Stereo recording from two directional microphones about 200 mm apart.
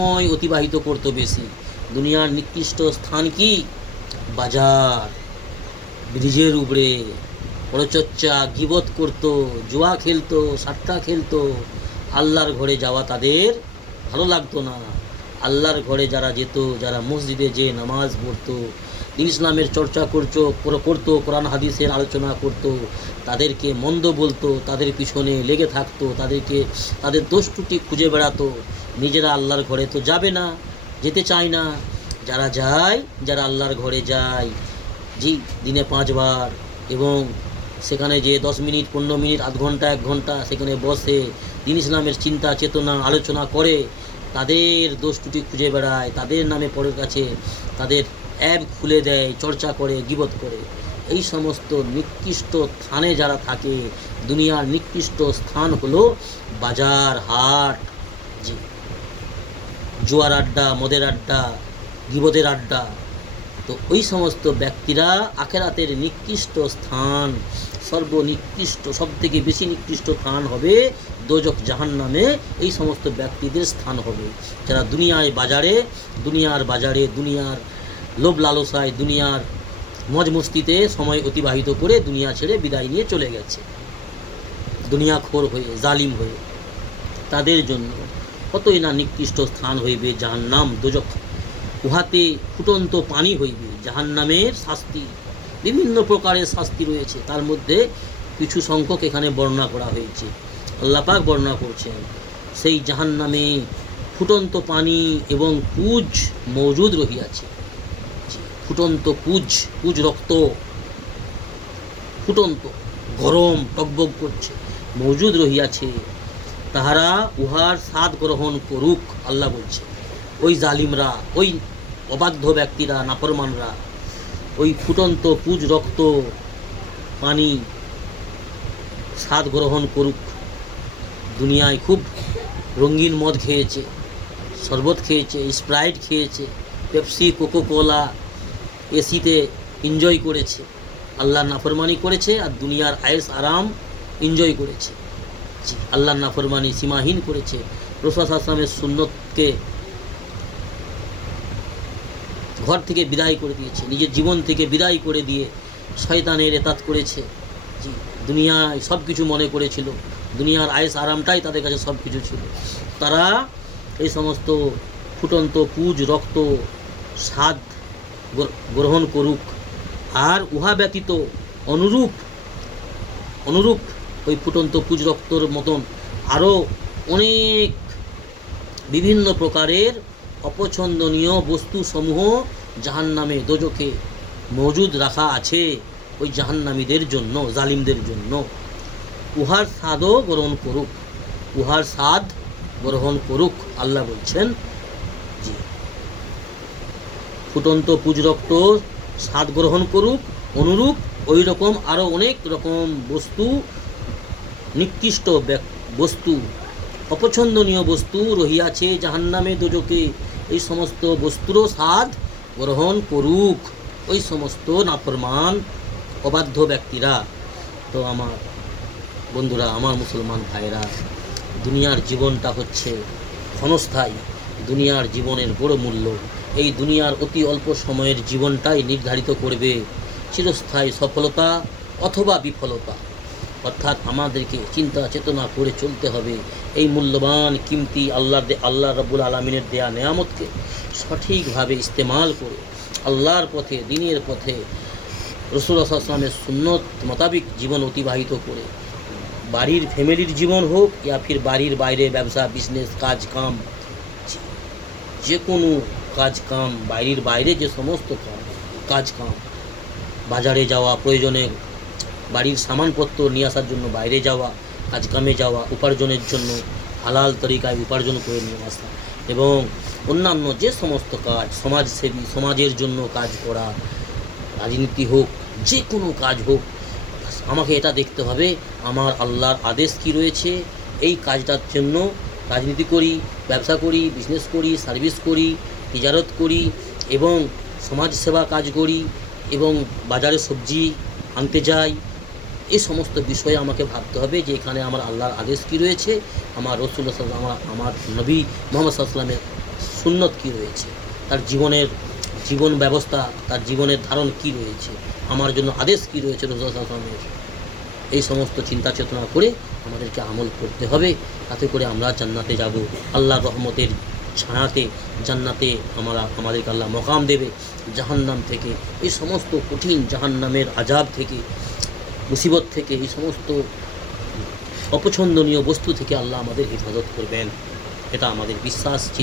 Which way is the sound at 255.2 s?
15° right (ahead or behind).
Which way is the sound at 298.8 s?
20° right (ahead or behind).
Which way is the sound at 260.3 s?
20° right (ahead or behind).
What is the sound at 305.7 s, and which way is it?
Speech, 20° right (ahead or behind).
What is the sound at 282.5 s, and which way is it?
Speech, 15° right (ahead or behind).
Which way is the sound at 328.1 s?
15° right (ahead or behind).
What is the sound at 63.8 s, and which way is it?
Speech, 20° right (ahead or behind).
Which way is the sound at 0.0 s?
20° right (ahead or behind).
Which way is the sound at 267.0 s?
20° right (ahead or behind).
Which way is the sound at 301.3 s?
20° right (ahead or behind).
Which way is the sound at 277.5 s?
20° right (ahead or behind).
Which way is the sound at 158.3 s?
20° right (ahead or behind).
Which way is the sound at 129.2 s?
15° right (ahead or behind).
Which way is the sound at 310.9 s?
20° right (ahead or behind).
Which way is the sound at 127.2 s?
15° right (ahead or behind).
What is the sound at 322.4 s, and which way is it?
Speech, 15° right (ahead or behind).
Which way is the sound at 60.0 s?
20° right (ahead or behind).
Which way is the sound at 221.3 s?
20° right (ahead or behind).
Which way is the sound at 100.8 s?
15° right (ahead or behind).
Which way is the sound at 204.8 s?
15° right (ahead or behind).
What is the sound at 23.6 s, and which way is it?
Speech, 20° right (ahead or behind).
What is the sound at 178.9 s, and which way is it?
A man's voice, 15° right (ahead or behind).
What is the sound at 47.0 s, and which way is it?
A man's voice, 20° right (ahead or behind).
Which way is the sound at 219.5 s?
20° right (ahead or behind).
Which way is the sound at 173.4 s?
15° right (ahead or behind).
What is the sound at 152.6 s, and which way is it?
Speech, 20° right (ahead or behind).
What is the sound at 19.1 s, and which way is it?
Speech, 20° right (ahead or behind).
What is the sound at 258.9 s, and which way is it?
Speech, 15° right (ahead or behind).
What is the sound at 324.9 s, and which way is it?
Speech, 15° right (ahead or behind).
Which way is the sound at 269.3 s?
20° right (ahead or behind).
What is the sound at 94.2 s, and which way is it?
Speech, 20° right (ahead or behind).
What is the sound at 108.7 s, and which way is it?
Speech, 20° right (ahead or behind).